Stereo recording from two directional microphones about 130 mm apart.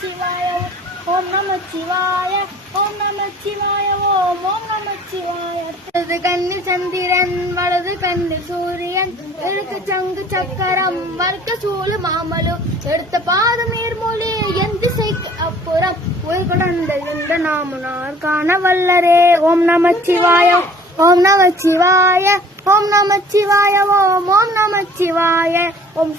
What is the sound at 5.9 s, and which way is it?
A child's voice, 20° right (ahead or behind).